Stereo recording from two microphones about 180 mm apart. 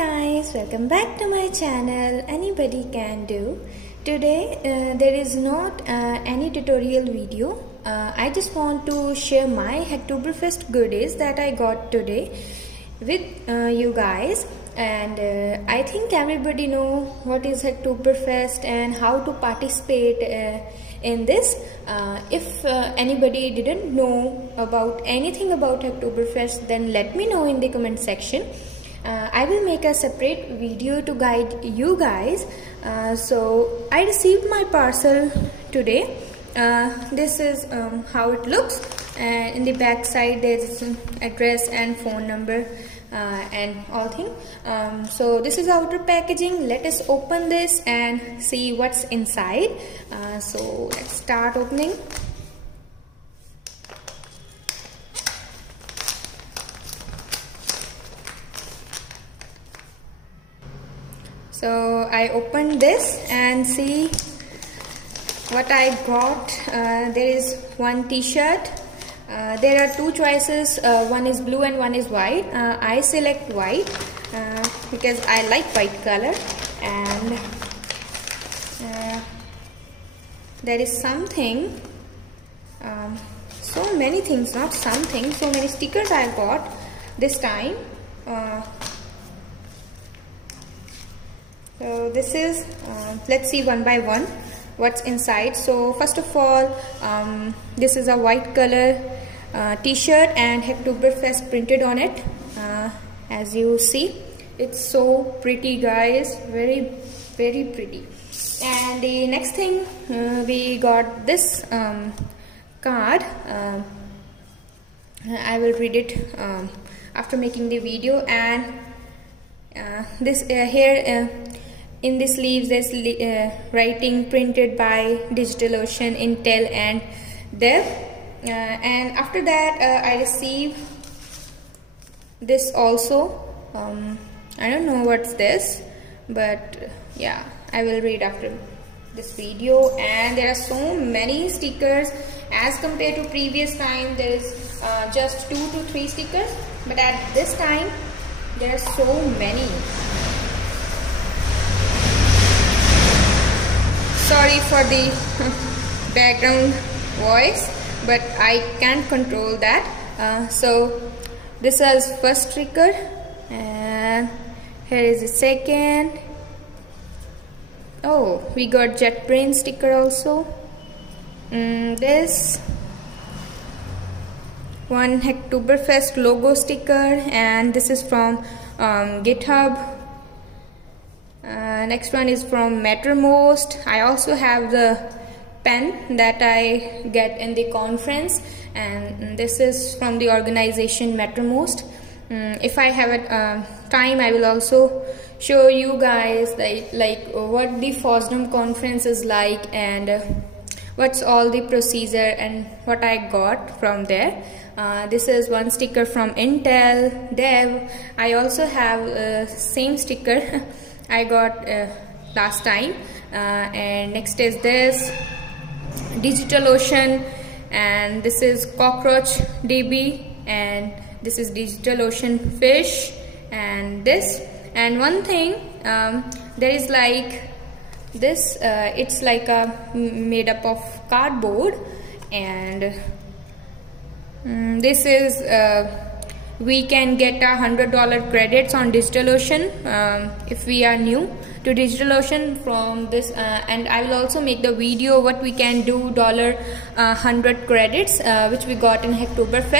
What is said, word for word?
Guys, welcome back to my channel Anybody Can Do. Today uh, there is not uh, any tutorial video. uh, I just want to share my Hacktoberfest goodies that I got today with uh, you guys. And uh, I think everybody know what is Hacktoberfest and how to participate uh, in this. Uh, if uh, anybody didn't know about anything about Hacktoberfest, then let me know in the comment section. Uh, I will make a separate video to guide you guys. Uh, so I received my parcel today. Uh, this is um, how it looks, and in the back side there is an address and phone number uh, and all thing. Um, so this is outer packaging. Let us open this and see what's inside. Uh, so let's start opening. So I opened this and see what I got. Uh, there is one t-shirt. Uh, there are two choices. Uh, one is blue and one is white. Uh, I select white uh, because I like white color. And uh, there is something. Um, so many things, not something. So many stickers I got this time. Uh, So this is, uh, let's see one by one what's inside. So first of all, um, this is a white color uh, t-shirt and Hacktoberfest printed on it. Uh, as you see, it's so pretty, guys, very very pretty. And the next thing, uh, we got this um, card. uh, I will read it um, after making the video. And uh, this uh, here uh, in the sleeves there's uh, writing printed by DigitalOcean, Intel and Dell. Uh, and after that uh, I received this also. um, I don't know what's this, but uh, yeah, I will read after this video. And there are so many stickers as compared to previous time. There is uh, just two to three stickers, but at this time there are so many. Sorry for the background voice, but I can't control that. Uh, so this is first sticker, and here is the second. Oh, we got JetBrains sticker also. Mm, this one Hacktoberfest logo sticker, and this is from um, GitHub. Uh, next one is from Mattermost. I also have the pen that I get in the conference, and this is from the organization Mattermost. Um, if I have a, uh, time, I will also show you guys like, like what the FOSDEM conference is like, and uh, what's all the procedure and what I got from there. Uh, this is one sticker from Intel, Dev. I also have uh, same sticker I got uh, last time. Uh, and next is this DigitalOcean, and this is CockroachDB, and this is DigitalOcean Fish, and this. And one thing, um, there is like this, uh, it's like a made up of cardboard, and um, this is uh, we can get a hundred dollar credits on DigitalOcean um, if we are new to DigitalOcean from this. Uh, and I will also make the video what we can do dollar uh, hundred credits uh, which we got in Hacktoberfest.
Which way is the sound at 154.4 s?
60° right (ahead or behind).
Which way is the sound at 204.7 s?
50° right (ahead or behind).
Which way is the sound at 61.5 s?
55° right (ahead or behind).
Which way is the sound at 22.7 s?
40° right (ahead or behind).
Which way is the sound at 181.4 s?
60° right (ahead or behind).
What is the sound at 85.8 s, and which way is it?
A woman's voice, 50° right (ahead or behind).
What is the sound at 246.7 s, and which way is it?
A woman's voice, 65° right (ahead or behind).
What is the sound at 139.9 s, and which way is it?
A woman's voice, 50° right (ahead or behind).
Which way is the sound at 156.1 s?
65° right (ahead or behind).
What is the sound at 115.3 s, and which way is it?
A woman's voice, 45° right (ahead or behind).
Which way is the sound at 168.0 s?
60° right (ahead or behind).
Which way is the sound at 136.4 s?
50° right (ahead or behind).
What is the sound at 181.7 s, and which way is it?
A woman's voice, 60° right (ahead or behind).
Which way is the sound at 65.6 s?
60° right (ahead or behind).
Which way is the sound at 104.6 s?
60° right (ahead or behind).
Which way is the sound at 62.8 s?
50° right (ahead or behind).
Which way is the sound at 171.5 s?
45° right (ahead or behind).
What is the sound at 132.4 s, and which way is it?
A woman's voice, 55° right (ahead or behind).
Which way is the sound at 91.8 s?
45° right (ahead or behind).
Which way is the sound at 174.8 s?
65° right (ahead or behind).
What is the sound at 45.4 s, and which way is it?
A woman's voice, 50° right (ahead or behind).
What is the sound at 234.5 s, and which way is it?
A woman's voice, 65° right (ahead or behind).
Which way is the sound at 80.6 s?
50° right (ahead or behind).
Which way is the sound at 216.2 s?
50° right (ahead or behind).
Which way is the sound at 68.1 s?
50° right (ahead or behind).